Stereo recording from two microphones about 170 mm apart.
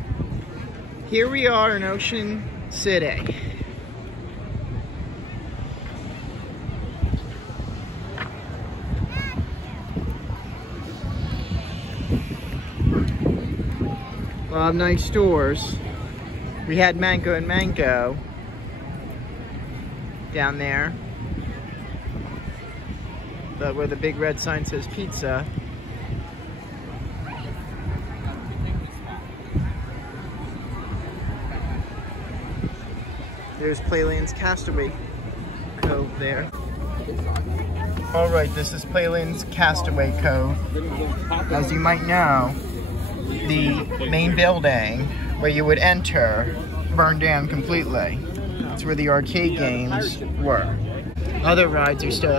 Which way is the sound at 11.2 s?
30° right (ahead or behind).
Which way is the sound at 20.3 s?
10° right (ahead or behind).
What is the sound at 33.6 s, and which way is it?
Speech, 20° right (ahead or behind).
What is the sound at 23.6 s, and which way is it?
Speech, 10° right (ahead or behind).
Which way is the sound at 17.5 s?
10° right (ahead or behind).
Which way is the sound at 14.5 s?
5° right (ahead or behind).